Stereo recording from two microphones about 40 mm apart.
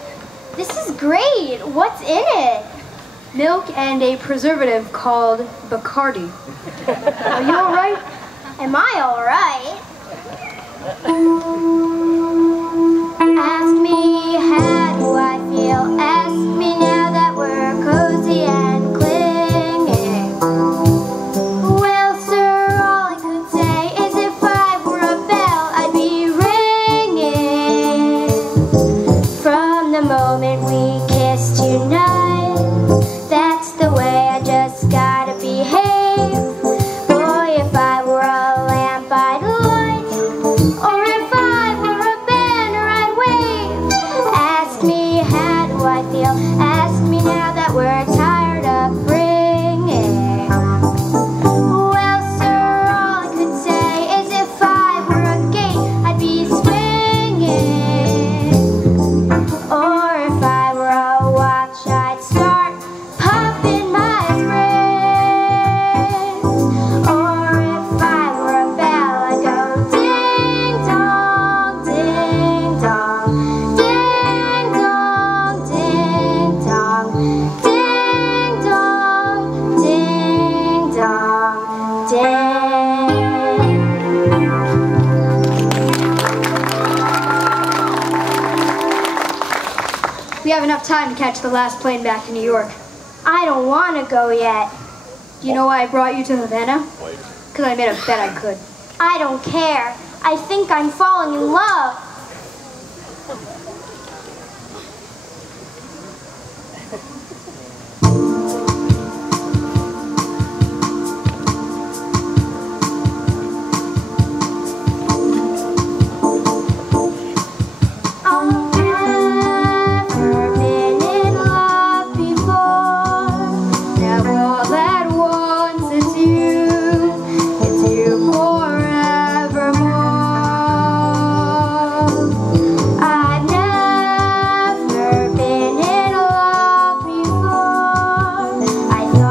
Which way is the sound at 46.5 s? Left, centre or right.
Centre.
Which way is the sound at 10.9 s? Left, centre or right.
Right.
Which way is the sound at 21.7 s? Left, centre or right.
Centre.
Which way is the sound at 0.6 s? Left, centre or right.
Centre.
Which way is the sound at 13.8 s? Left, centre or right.
Centre.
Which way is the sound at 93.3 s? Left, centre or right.
Centre.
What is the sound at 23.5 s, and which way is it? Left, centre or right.
Music, centre.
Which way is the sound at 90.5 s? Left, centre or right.
Centre.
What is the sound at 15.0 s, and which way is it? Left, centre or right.
Music, centre.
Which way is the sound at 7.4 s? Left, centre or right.
Centre.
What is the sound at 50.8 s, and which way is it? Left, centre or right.
Organ, centre.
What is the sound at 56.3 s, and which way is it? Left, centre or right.
Music, centre.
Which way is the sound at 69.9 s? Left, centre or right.
Centre.